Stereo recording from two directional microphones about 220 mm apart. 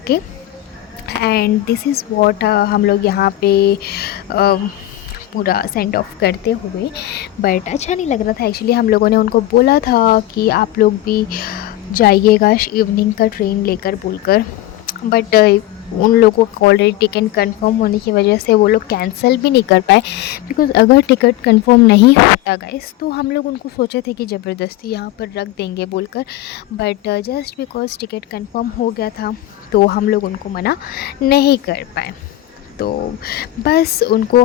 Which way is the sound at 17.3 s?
45° left (ahead or behind).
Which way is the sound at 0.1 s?
45° left (ahead or behind).